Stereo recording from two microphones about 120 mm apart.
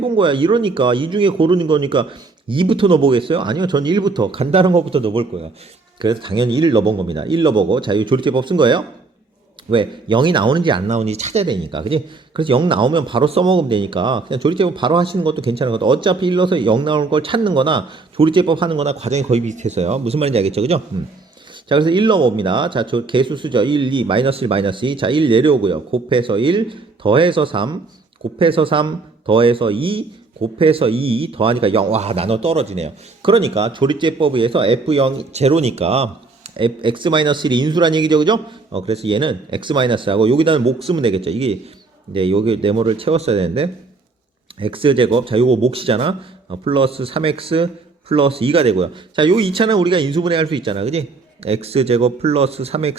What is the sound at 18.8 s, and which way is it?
A man's voice, 60° right (ahead or behind).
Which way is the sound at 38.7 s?
60° right (ahead or behind).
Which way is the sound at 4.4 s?
55° right (ahead or behind).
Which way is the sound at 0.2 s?
45° right (ahead or behind).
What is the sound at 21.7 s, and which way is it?
Speech, 40° right (ahead or behind).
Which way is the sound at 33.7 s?
40° right (ahead or behind).